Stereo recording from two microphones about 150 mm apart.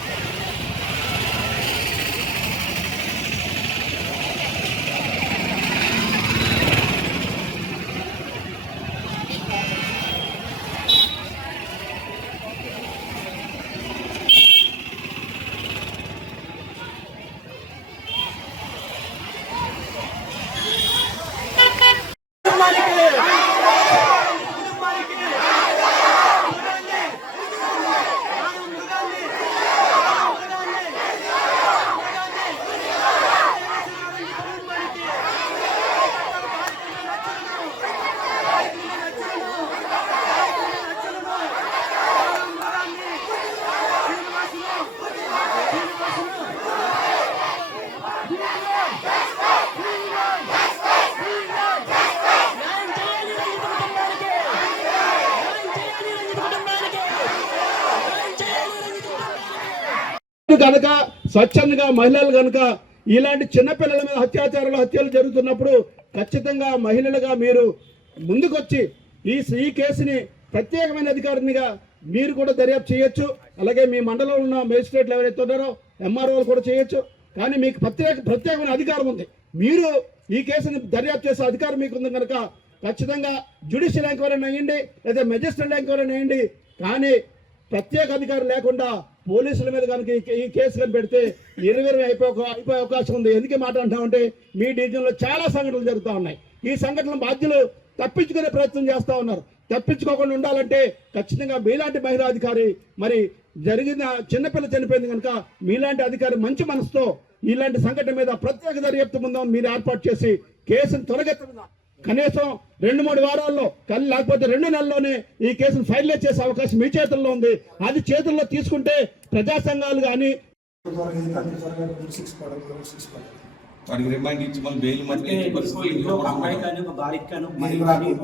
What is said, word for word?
కనుక స్వచ్ఛందంగా మహిళలు కనుక ఇలాంటి చిన్నపిల్లల మీద అత్యాచారాలు హత్యలు జరుగుతున్నప్పుడు ఖచ్చితంగా మహిళలుగా మీరు ముందుకొచ్చి ఈ ఈ కేసుని ప్రత్యేకమైన అధికారినిగా మీరు కూడా దర్యాప్తు చేయొచ్చు. అలాగే మీ మండలంలో ఉన్న మేజిస్ట్రేట్లు ఎవరైతే ఉన్నారో ఎంఆర్ఓలు కూడా చేయొచ్చు. కానీ మీకు ప్రత్యేక ప్రత్యేకమైన అధికారం ఉంది. మీరు ఈ కేసుని దర్యాప్తు చేసే అధికారం మీకు ఉంది కనుక ఖచ్చితంగా జ్యుడిషియల్ ఎంక్వైరీ అయ్యండి లేదా మెజిస్ట్రేట్ ఎంక్వైరీ అయ్యండి. కానీ ప్రత్యేక అధికారం లేకుండా పోలీసుల మీద కనుక ఈ కేసులను పెడితే ఇరవై అయిపోయి అయిపోయే అవకాశం ఉంది. ఎందుకే మాట అంటామంటే మీ డివిజన్లో చాలా సంఘటనలు జరుగుతూ ఉన్నాయి. ఈ సంఘటనల బాధ్యులు తప్పించుకునే ప్రయత్నం చేస్తూ ఉన్నారు. తప్పించుకోకుండా ఉండాలంటే ఖచ్చితంగా మీలాంటి మహిళా అధికారి మరి జరిగిన చిన్నపిల్ల చనిపోయింది కనుక మీలాంటి అధికారి మంచి మనసుతో ఇలాంటి సంఘటన మీద ప్రత్యేక దర్యాప్తు ముందు మీరు ఏర్పాటు చేసి కేసును త్వరగెత్తగా కనీసం రెండు మూడు వారాల్లో కల్ లేకపోతే రెండు నెలల్లోనే ఈ కేసును ఫైనలైజ్ చేసే అవకాశం మీ చేతుల్లో ఉంది. అది చేతుల్లో తీసుకుంటే ప్రజా సంఘాలు కానీ వారికి రిమైండ్ ఇచ్చి మన బెయిల్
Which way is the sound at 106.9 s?
55° right (ahead or behind).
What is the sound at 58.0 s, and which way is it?
Crowd, 15° left (ahead or behind).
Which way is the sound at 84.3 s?
45° right (ahead or behind).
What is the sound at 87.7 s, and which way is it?
A man's voice, 55° right (ahead or behind).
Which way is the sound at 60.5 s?
50° right (ahead or behind).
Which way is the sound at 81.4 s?
60° right (ahead or behind).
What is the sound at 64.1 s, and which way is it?
A man's voice, 45° right (ahead or behind).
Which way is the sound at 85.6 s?
45° right (ahead or behind).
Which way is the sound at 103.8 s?
45° right (ahead or behind).